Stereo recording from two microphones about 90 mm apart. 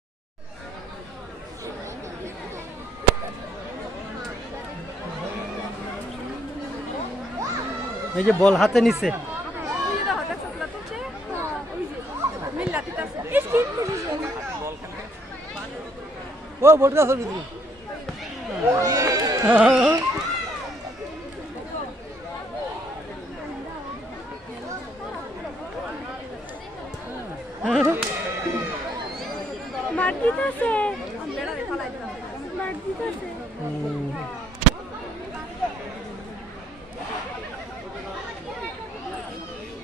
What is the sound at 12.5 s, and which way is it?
Chatter, 15° right (ahead or behind).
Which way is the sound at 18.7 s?
35° right (ahead or behind).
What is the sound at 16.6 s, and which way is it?
A man's voice, 30° right (ahead or behind).